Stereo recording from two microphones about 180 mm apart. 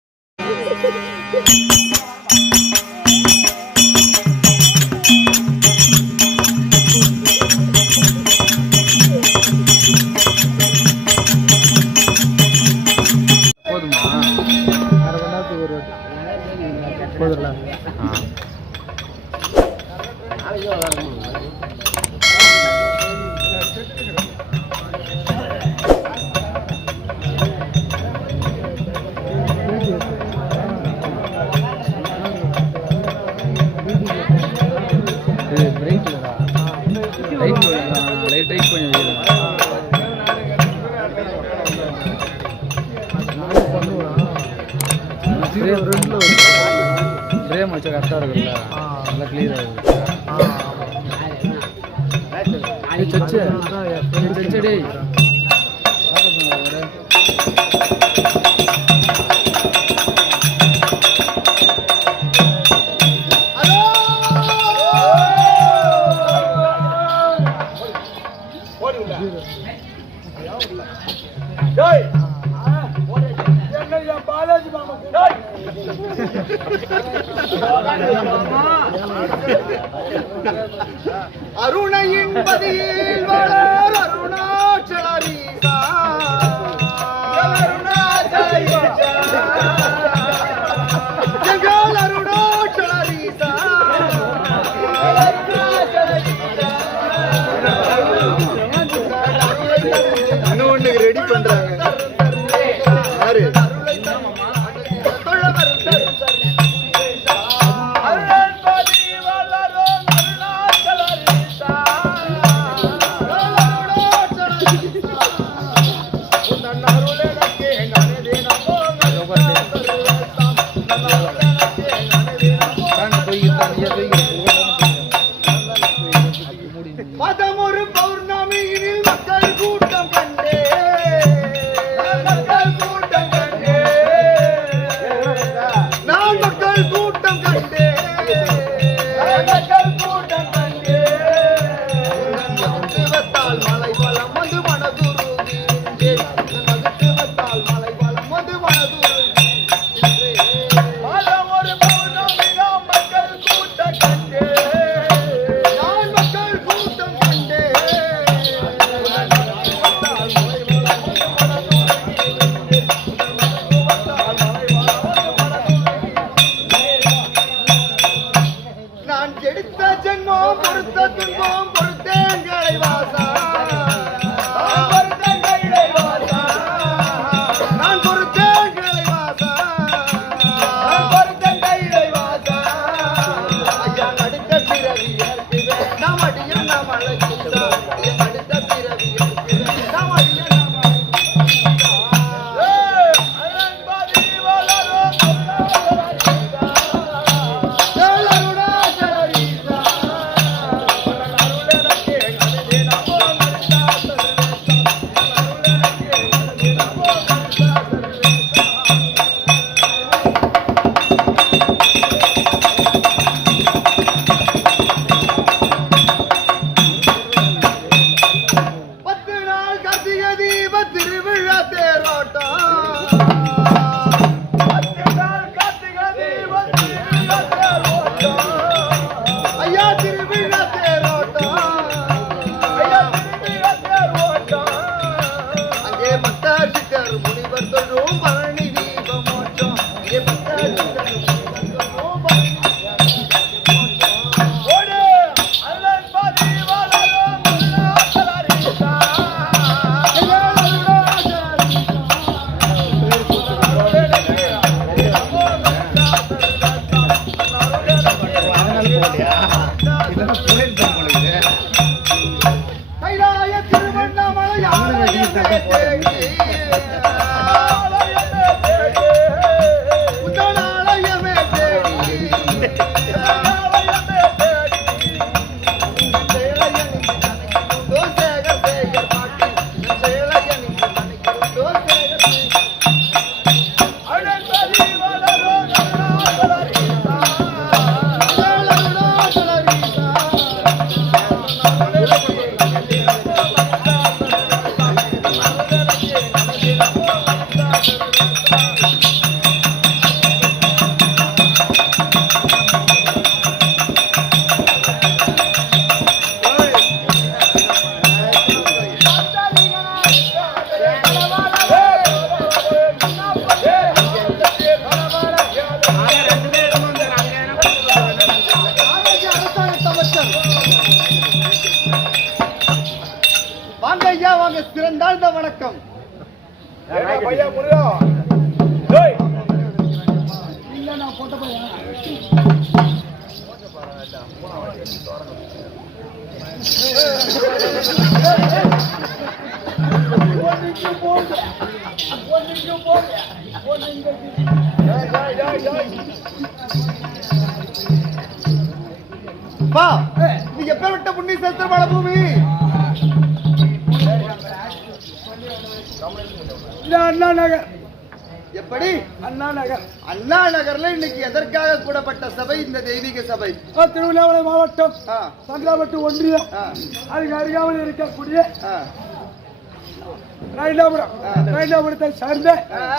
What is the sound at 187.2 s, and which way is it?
Music, 5° right (ahead or behind).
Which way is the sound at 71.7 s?
10° right (ahead or behind).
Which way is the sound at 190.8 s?
5° right (ahead or behind).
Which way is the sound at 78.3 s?
75° right (ahead or behind).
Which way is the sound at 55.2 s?
10° right (ahead or behind).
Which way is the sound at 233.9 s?
5° right (ahead or behind).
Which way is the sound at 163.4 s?
5° right (ahead or behind).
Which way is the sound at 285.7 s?
5° right (ahead or behind).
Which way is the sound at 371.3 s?
10° right (ahead or behind).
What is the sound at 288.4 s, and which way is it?
Music, 20° right (ahead or behind).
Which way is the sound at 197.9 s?
20° right (ahead or behind).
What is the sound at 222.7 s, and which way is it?
Music, centre (ahead or behind).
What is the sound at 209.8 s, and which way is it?
Music, centre (ahead or behind).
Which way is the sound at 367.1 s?
5° left (ahead or behind).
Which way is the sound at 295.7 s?
10° right (ahead or behind).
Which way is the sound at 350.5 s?
10° left (ahead or behind).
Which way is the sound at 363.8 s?
30° right (ahead or behind).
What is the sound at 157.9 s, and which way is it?
Music, 25° right (ahead or behind).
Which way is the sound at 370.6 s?
10° left (ahead or behind).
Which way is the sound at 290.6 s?
5° right (ahead or behind).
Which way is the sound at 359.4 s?
10° left (ahead or behind).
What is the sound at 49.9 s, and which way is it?
Music, centre (ahead or behind).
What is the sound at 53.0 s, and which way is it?
Speech, 5° right (ahead or behind).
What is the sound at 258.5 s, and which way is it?
Music, 50° right (ahead or behind).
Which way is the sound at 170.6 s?
5° right (ahead or behind).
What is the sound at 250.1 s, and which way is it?
Music, 20° right (ahead or behind).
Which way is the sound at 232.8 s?
10° right (ahead or behind).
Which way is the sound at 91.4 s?
5° right (ahead or behind).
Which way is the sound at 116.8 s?
10° right (ahead or behind).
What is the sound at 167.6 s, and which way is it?
Music, centre (ahead or behind).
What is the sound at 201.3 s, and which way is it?
Music, 5° right (ahead or behind).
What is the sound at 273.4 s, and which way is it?
Music, 5° right (ahead or behind).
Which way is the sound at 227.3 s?
5° right (ahead or behind).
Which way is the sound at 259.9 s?
Centre (ahead or behind).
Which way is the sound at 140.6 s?
5° right (ahead or behind).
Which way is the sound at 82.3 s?
5° right (ahead or behind).